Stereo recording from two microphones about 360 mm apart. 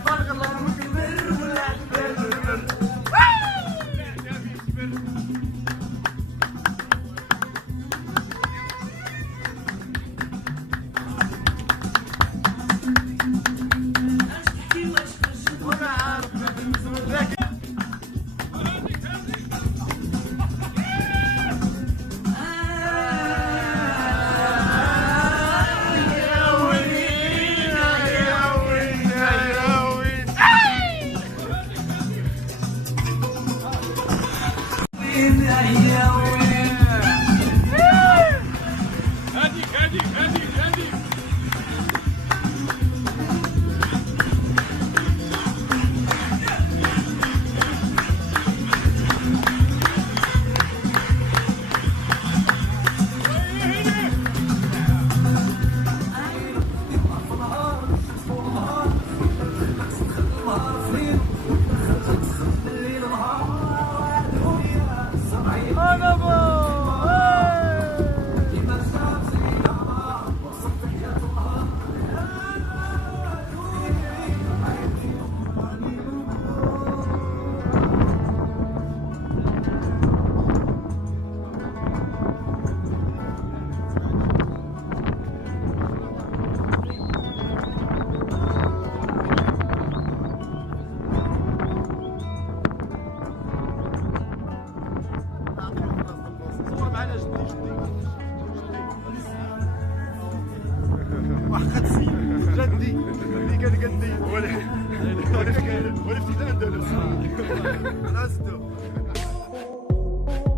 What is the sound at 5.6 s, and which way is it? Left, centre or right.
Music, left.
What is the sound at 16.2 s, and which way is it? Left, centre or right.
Music, centre.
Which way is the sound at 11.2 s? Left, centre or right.
Centre.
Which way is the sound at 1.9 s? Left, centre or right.
Centre.